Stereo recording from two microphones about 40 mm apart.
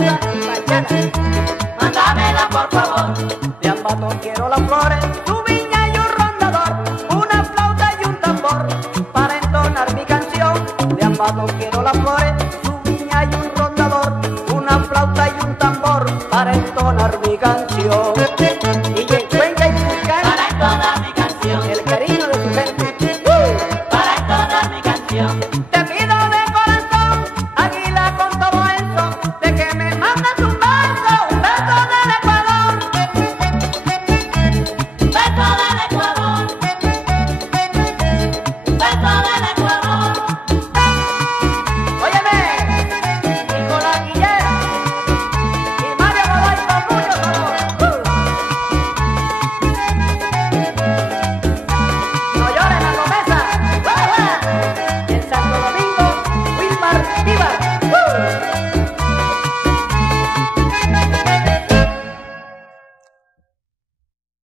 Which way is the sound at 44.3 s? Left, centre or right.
Right.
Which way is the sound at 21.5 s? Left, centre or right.
Right.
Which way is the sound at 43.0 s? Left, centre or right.
Right.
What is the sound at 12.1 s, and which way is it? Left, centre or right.
Music, right.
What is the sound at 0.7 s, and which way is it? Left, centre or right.
Music, right.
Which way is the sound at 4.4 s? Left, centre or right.
Right.